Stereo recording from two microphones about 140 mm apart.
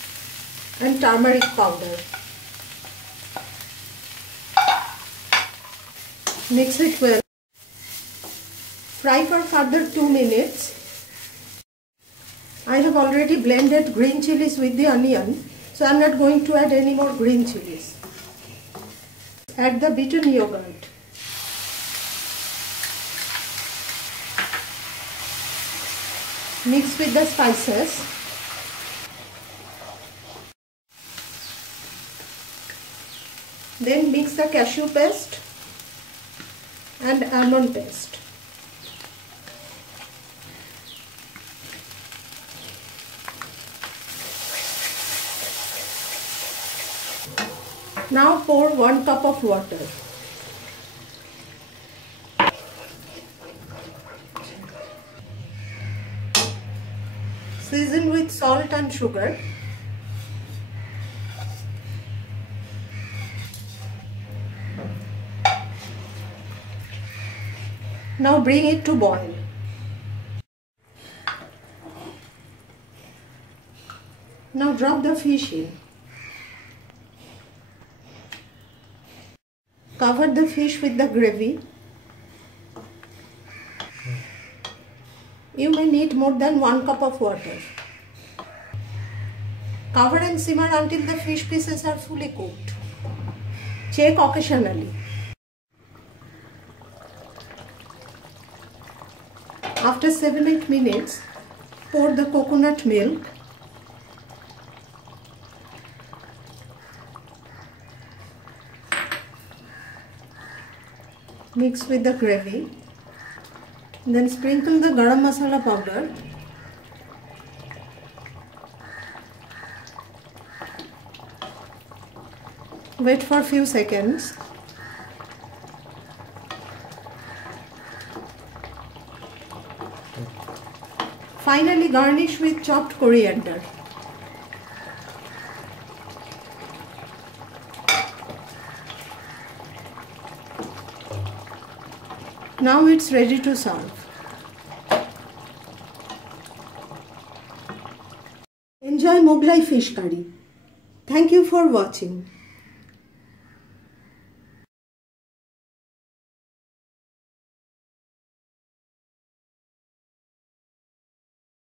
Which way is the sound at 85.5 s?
75° right (ahead or behind).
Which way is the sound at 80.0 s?
80° right.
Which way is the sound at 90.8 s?
90° right.